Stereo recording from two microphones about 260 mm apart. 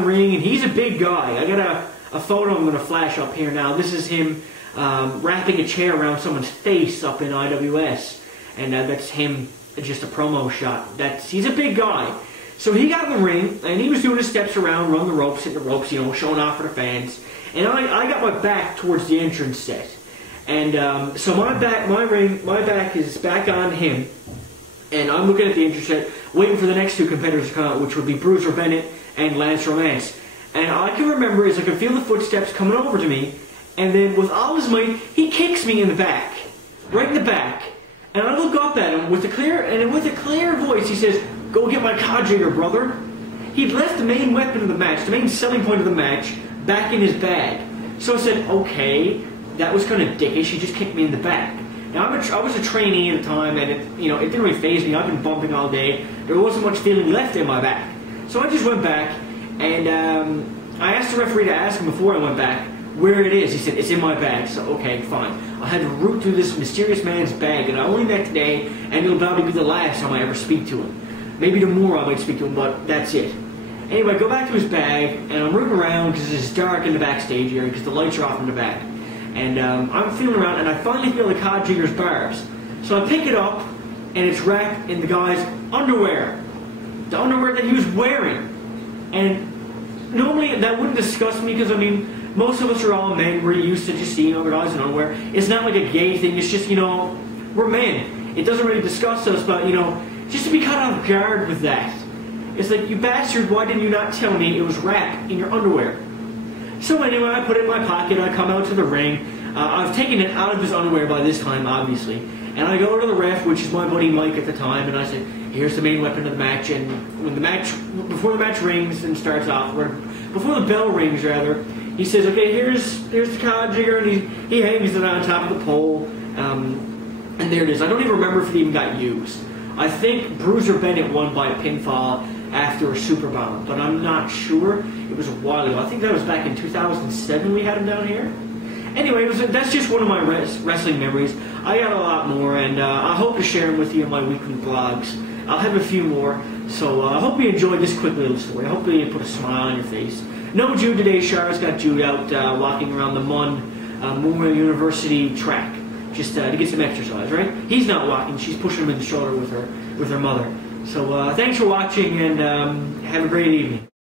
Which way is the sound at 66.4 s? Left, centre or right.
Centre.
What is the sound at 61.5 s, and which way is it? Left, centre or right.
Speech, centre.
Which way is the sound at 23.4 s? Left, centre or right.
Centre.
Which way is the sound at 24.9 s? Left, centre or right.
Centre.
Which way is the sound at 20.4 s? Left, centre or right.
Centre.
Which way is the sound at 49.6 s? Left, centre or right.
Centre.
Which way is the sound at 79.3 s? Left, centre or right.
Centre.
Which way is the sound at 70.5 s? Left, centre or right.
Centre.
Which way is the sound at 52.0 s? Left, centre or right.
Centre.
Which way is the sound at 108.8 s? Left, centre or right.
Centre.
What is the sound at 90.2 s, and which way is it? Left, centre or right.
Speech, centre.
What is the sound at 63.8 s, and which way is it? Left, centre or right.
Speech, centre.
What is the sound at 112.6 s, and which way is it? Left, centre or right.
Speech, centre.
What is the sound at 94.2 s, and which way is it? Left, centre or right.
Speech, centre.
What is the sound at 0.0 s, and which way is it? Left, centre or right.
Speech, centre.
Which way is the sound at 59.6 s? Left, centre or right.
Centre.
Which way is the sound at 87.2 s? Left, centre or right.
Centre.